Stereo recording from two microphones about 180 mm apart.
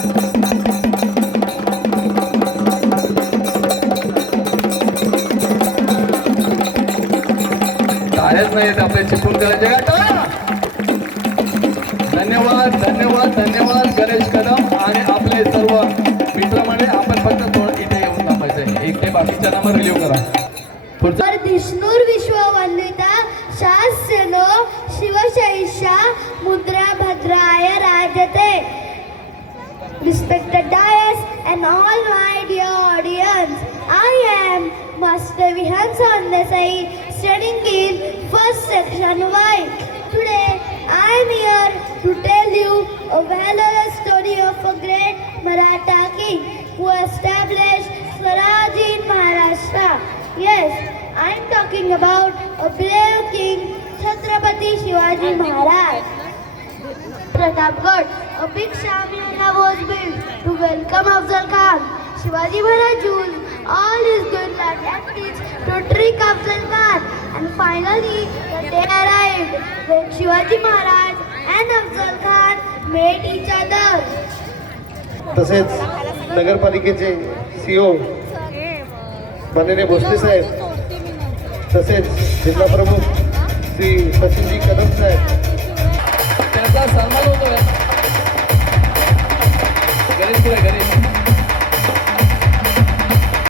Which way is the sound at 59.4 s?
30° left (ahead or behind).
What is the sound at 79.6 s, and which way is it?
Speech, 45° left (ahead or behind).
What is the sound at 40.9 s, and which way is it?
A child's voice, 40° left (ahead or behind).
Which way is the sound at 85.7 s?
45° left (ahead or behind).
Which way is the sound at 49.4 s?
40° left (ahead or behind).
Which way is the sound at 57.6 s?
25° left (ahead or behind).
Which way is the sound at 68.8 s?
25° left (ahead or behind).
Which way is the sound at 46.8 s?
40° left (ahead or behind).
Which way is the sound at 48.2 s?
40° left (ahead or behind).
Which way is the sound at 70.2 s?
30° left (ahead or behind).